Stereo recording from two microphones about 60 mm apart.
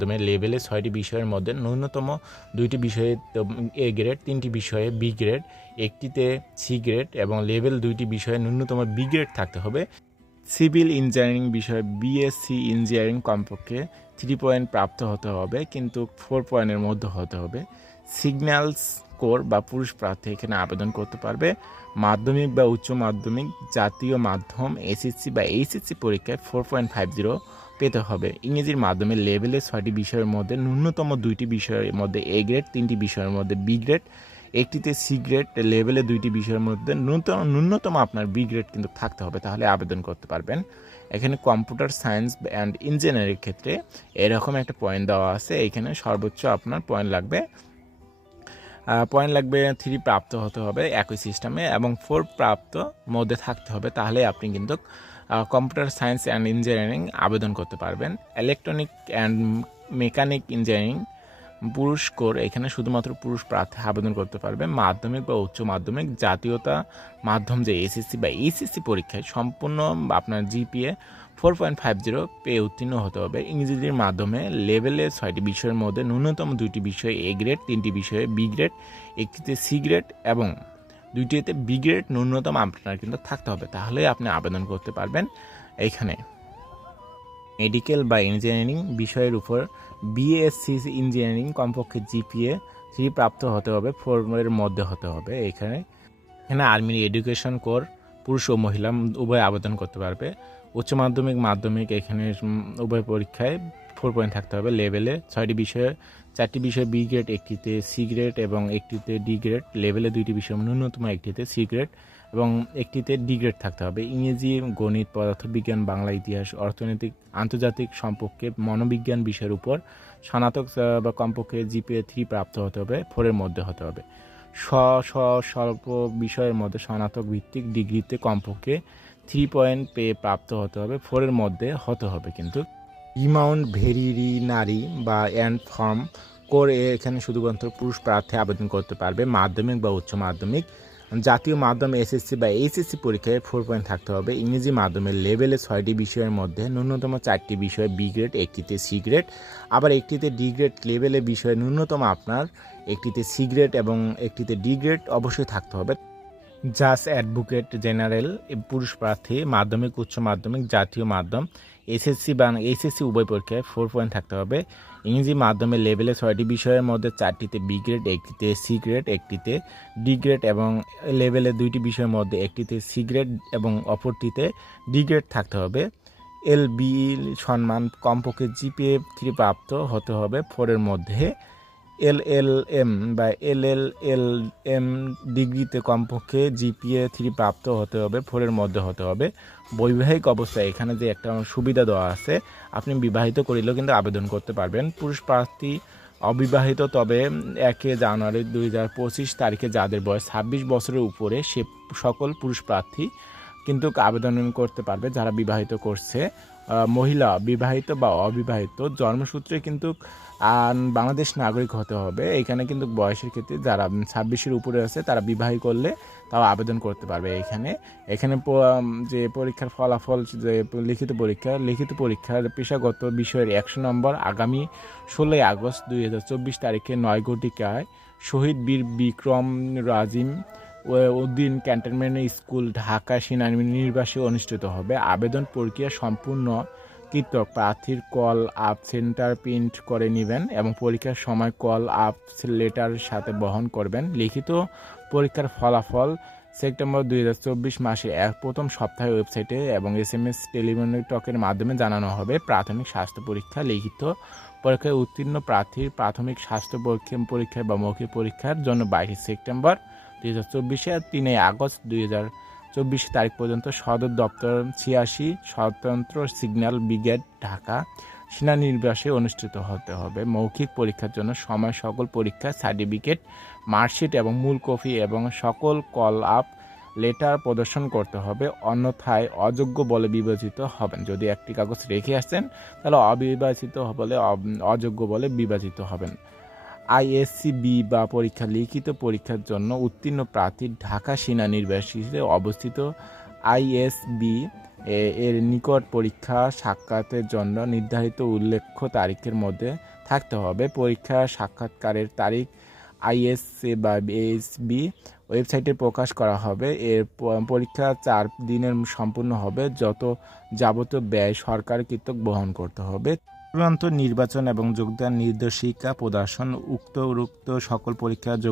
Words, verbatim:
মাধ্যমে লেভেলে ছয়টি বিষয়ের মধ্যে ন্যূনতম দুইটি বিষয়ে এ গ্রেড, তিনটি বিষয়ে বি গ্রেড, একটিতে সি গ্রেড এবং লেভেল দুইটি বিষয়ে ন্যূনতম বি গ্রেড থাকতে হবে। সিভিল ইঞ্জিনিয়ারিং বিষয়ে বিএসসি ইঞ্জিনিয়ারিং কমপক্ষে থ্রি পয়েন্ট প্রাপ্ত হতে হবে, কিন্তু ফোর পয়েন্টের মধ্যে হতে হবে। সিগন্যালস কোর বা পুরুষ প্রার্থী এখানে আবেদন করতে পারবে। মাধ্যমিক বা উচ্চ মাধ্যমিক, জাতীয় মাধ্যম, এসএসসি বা এইচএসসি পরীক্ষায় ফোর পয়েন্ট ফাইভ জিরো পেতে হবে। ইংরেজির মাধ্যমে লেভেলে ছয়টি বিষয়ের মধ্যে ন্যূনতম দুইটি বিষয়ের মধ্যে এ গ্রেড, তিনটি বিষয়ের মধ্যে বি গ্রেড, একটিতে সি গ্রেড, লেভেলে দুইটি বিষয়ের মধ্যে ন্যূনতম ন্যূনতম আপনার বি গ্রেড কিন্তু থাকতে হবে, তাহলে আবেদন করতে পারবেন। এখানে কম্পিউটার সায়েন্স অ্যান্ড ইঞ্জিনিয়ারিং ক্ষেত্রে এরকম একটা পয়েন্ট দেওয়া আছে, এখানে সর্বোচ্চ আপনার পয়েন্ট লাগবে পয়েন্ট লাগবে থ্রি প্রাপ্ত হতে হবে একই সিস্টেমে এবং ফোর প্রাপ্ত মধ্যে থাকতে হবে, তাহলে আপনি কিন্তু কম্পিউটার সায়েন্স অ্যান্ড ইঞ্জিনিয়ারিং আবেদন করতে পারবেন। ইলেকট্রনিক অ্যান্ড মেকানিক ইঞ্জিনিয়ারিং পুরুষ কোর, এখানে শুধুমাত্র পুরুষ প্রার্থী আবেদন করতে পারবে। মাধ্যমিক বা উচ্চ মাধ্যমিক, জাতীয়তা মাধ্যম যে এসএসসি বা এইচএসসি পরীক্ষায় সম্পূর্ণ আপনার GPA four point five zero পেয়ে উত্তীর্ণ হতে হবে। ইংরেজির মাধ্যমে লেভেলে ছয়টি বিষয়ের মধ্যে ন্যূনতম দুইটি বিষয়ে এ গ্রেড, তিনটি বিষয়ে বি গ্রেড, একটিতে সি গ্রেড এবং দুইটিতে বি গ্রেড ন্যূনতম আপনার কিন্তু থাকতে হবে, তাহলে আপনি আবেদন করতে পারবেন। এইখানে মেডিকেল বা ইঞ্জিনিয়ারিং বিষয়ের উপর বিএসসি ইঞ্জিনিয়ারিং কমপক্ষে জিপিএ থ্রি প্রাপ্ত হতে হবে, ফোরের মধ্যে হতে হবে। এখানে এখানে আর্মির এডুকেশন কোর পুরুষ ও মহিলা উভয় আবেদন করতে পারবে। উচ্চ মাধ্যমিক মাধ্যমিক এখানে উভয় পরীক্ষায় ফোর পয়েন্ট থাকতে হবে। লেভেলে ছয়টি বিষয়ে চারটি বিষয়ে বি গ্রেড, একটিতে সি গ্রেড এবং একটিতে ডি গ্রেড, লেভেলে দুইটি বিষয় ন্যূনতম একটিতে সি গ্রেড এবং একটিতে ডি গ্রেড থাকতে হবে। ইংরেজি, গণিত, পদার্থবিজ্ঞান, বাংলা, ইতিহাস, অর্থনৈতিক, আন্তর্জাতিক সম্পর্কে, মনোবিজ্ঞান বিষয়ের উপর স্নাতক বা কমপক্ষে জিপিএ থ্রি প্রাপ্ত হতে হবে, ফোরের মধ্যে হতে হবে। স্ব স্ব স্বল্প বিষয়ের মধ্যে স্নাতক ভিত্তিক ডিগ্রিতে কমপক্ষে থ্রি পয়েন্ট পেয়ে প্রাপ্ত হতে হবে, ফোরের মধ্যে হতে হবে। কিন্তু ইমাউন্ট ভেটেরিনারি বা অ্যান্ড ফার্ম করে এখানে শুধুমাত্র পুরুষ প্রার্থী আবেদন করতে পারবে। মাধ্যমিক বা উচ্চ মাধ্যমিক, জাতীয় মাধ্যম এসএসসি বা এইচএসসি পরীক্ষায় ফোর পয়েন্ট থাকতে হবে। ইংরেজি মাধ্যমের লেভেলে ছয়টি বিষয়ের মধ্যে ন্যূনতম চারটি বিষয় বি গ্রেড, একটিতে সি গ্রেড, আবার একটিতে ডি গ্রেড। লেভেলে বিষয়ে ন্যূনতম আপনার একটিতে সি গ্রেড এবং একটিতে ডি গ্রেড অবশ্যই থাকতে হবে। জাজ অ্যাডভোকেট জেনারেল পুরুষ প্রার্থী, মাধ্যমিক, উচ্চ মাধ্যমিক, জাতীয় মাধ্যম, এসএসসি বা এইচএসসি উভয় পরীক্ষায় ফোর পয়েন্ট থাকতে হবে। ইংরেজি মাধ্যমে লেভেলে ছয়টি বিষয়ের মধ্যে চারটিতে বি গ্রেড, একটিতে সি গ্রেড, একটিতে ডি গ্রেড এবং লেভেলে দুইটি বিষয়ের মধ্যে একটিতে সি গ্রেড এবং অপরটিতে ডি গ্রেড থাকতে হবে। এল বি সম্মান কমপক্ষে জিপিএ থ্রি প্রাপ্ত হতে হবে ফোরের মধ্যে। এল এল এম বা এল এল এল এম ডিগ্রিতে কমপক্ষে জিপিএ থ্রি প্রাপ্ত হতে হবে ফোরের মধ্যে হতে হবে। বৈবাহিক অবস্থায় এখানে যে একটা সুবিধা দেওয়া আছে, আপনি বিবাহিত করিলেও কিন্তু আবেদন করতে পারবেন। পুরুষ প্রার্থী অবিবাহিত তবে একে জানুয়ারি দুই হাজার পঁচিশ তারিখে যাদের বয়স ছাব্বিশ বছরের উপরে সে সকল পুরুষ প্রার্থী কিন্তু আবেদন করতে পারবে যারা বিবাহিত করছে। মহিলা বিবাহিত বা অবিবাহিত জন্মসূত্রে কিন্তু বাংলাদেশ নাগরিক হতে হবে। এখানে কিন্তু বয়সের ক্ষেত্রে যারা ছাব্বিশের উপরে আছে তারা বিবাহ করলে তাও আবেদন করতে পারবে। এখানে এখানে যে পরীক্ষার ফলাফল, যে লিখিত পরীক্ষা লিখিত পরীক্ষার পেশাগত বিষয়ের একশো নম্বর আগামী ষোলোই আগস্ট দুই হাজার চব্বিশ তারিখে নয় ঘটিকায় শহীদ বীর বিক্রম রাজিম উদ্দিন ক্যান্টনমেন্ট স্কুল ঢাকা সেনানিবাসে অনুষ্ঠিত হবে। আবেদন প্রক্রিয়া সম্পূর্ণ কৃত প্রার্থীর কল আপ সেন্টার প্রিন্ট করে নেবেন এবং পরীক্ষার সময় কল আপ লেটার সাথে বহন করবেন। লিখিত পরীক্ষার ফলাফল সেপ্টেম্বর দুই হাজার চব্বিশ মাসে এক প্রথম সপ্তাহে ওয়েবসাইটে এবং এস এম এস টেলিটকের মাধ্যমে জানানো হবে। প্রাথমিক স্বাস্থ্য পরীক্ষা লিখিত পরীক্ষায় উত্তীর্ণ প্রার্থীর প্রাথমিক স্বাস্থ্য পরীক্ষা বা মৌখিক পরীক্ষার জন্য বাইশে সেপ্টেম্বর দুই হাজার চব্বিশে তিনই আগস্ট দুই হাজার চব্বিশ তারিখ পর্যন্ত সদর দপ্তর ছিয়াশি স্বতন্ত্র সিগন্যাল ব্রিগেড ঢাকা সেনানিবাসে অনুষ্ঠিত হতে হবে। মৌখিক পরীক্ষার জন্য সময় সকল পরীক্ষা সার্টিফিকেট, মার্কশিট এবং মূল কপি এবং সকল কল আপ লেটার প্রদর্শন করতে হবে, অন্যথায় অযোগ্য বলে বিবেচিত হবেন। যদি একটি কাগজ রেখে আসছেন তাহলে অবিবাচিত বলে অযোগ্য বলে বিবেচিত হবেন। আইএসসিবি বা পরীক্ষা লিখিত পরীক্ষার জন্য উত্তীর্ণ প্রার্থী ঢাকা সেনানিবাসে অবস্থিত আইএসবি এর নিকট পরীক্ষা সাক্ষাতের জন্য নির্ধারিত উল্লেখ্য তারিখের মধ্যে থাকতে হবে। পরীক্ষা সাক্ষাৎকারের তারিখ আইএসসি বা এসবি ওয়েবসাইটে প্রকাশ করা হবে। এর পরীক্ষা চার দিনের সম্পূর্ণ হবে। যত যাবতীয় ব্যয় সরকার কর্তৃক বহন করতে হবে। চূড়ান্ত নির্বাচন এবং যোগদান নির্দেশিকা প্রদর্শন উক্ত উক্ত সকল পরীক্ষা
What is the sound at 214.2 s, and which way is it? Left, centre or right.
Speech, right.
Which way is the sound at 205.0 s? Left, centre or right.
Right.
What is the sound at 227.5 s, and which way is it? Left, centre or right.
Speech, right.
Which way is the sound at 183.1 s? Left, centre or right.
Right.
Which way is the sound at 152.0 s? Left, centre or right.
Right.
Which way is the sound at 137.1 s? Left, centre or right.
Right.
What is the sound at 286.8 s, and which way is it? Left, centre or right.
Speech, right.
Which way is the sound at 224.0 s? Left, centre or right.
Right.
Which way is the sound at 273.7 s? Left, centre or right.
Right.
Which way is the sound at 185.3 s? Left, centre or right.
Right.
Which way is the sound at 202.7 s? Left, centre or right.
Right.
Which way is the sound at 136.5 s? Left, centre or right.
Right.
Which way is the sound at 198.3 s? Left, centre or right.
Centre.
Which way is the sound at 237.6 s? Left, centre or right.
Right.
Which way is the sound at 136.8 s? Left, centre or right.
Right.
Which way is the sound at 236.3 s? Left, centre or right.
Centre.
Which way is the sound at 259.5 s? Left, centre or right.
Right.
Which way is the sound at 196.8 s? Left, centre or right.
Centre.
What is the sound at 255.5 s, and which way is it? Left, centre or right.
Speech, right.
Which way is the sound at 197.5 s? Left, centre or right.
Right.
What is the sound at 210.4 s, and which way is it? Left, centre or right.
Speech, right.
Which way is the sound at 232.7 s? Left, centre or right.
Right.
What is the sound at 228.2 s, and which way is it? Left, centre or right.
Speech, centre.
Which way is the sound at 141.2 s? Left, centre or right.
Right.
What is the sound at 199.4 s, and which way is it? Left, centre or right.
Speech, right.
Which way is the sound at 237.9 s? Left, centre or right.
Right.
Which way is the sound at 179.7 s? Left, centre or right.
Right.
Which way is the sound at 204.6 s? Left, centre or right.
Right.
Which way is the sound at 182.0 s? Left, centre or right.
Right.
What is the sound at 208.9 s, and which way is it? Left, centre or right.
Speech, right.